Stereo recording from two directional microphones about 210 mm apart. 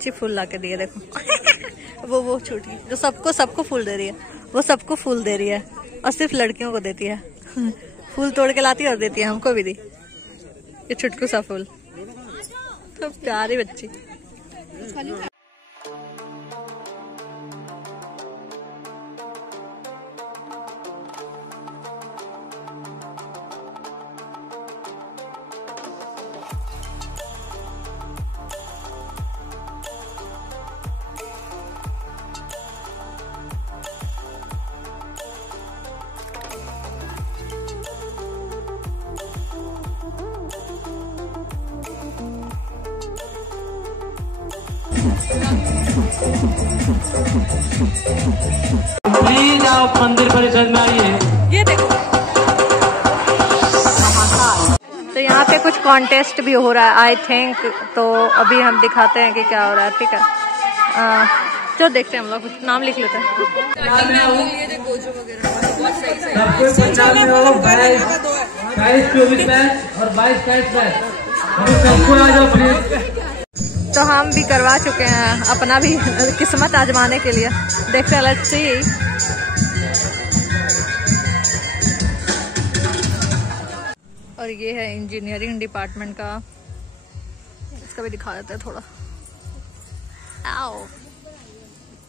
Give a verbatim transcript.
फूल ला के दिए देखो। वो वो छोटी जो सबको सबको फूल दे रही है, वो सबको फूल दे रही है और सिर्फ लड़कियों को देती है। फूल तोड़ के लाती है और देती है, हमको भी दी ये छुटकू सा फूल। तो प्यारी बच्ची। प्लीज आप मंदिर परिसर में आइए। ये देखो, तो यहाँ पे कुछ कॉन्टेस्ट भी हो रहा है आई थिंक, तो अभी हम दिखाते हैं कि क्या हो रहा है। ठीक है, जो देखते हैं हम लोग, नाम लिख लेते हैं। बाईस चौबीस बैच और बाईस तेईस बैच सबको आ जाओ प्लीज। तो हम भी करवा चुके हैं अपना भी किस्मत आजमाने के लिए। देखते हैं, लेट्स सी। और ये है इंजीनियरिंग डिपार्टमेंट का, इसका भी दिखा देते हैं थोड़ा। आओ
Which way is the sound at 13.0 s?
5° right (ahead or behind).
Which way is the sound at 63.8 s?
45° right (ahead or behind).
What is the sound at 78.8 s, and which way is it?
Music, 55° right (ahead or behind).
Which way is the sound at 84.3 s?
5° right (ahead or behind).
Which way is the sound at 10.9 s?
5° right (ahead or behind).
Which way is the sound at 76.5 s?
10° right (ahead or behind).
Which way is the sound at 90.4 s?
5° right (ahead or behind).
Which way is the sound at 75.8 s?
55° right (ahead or behind).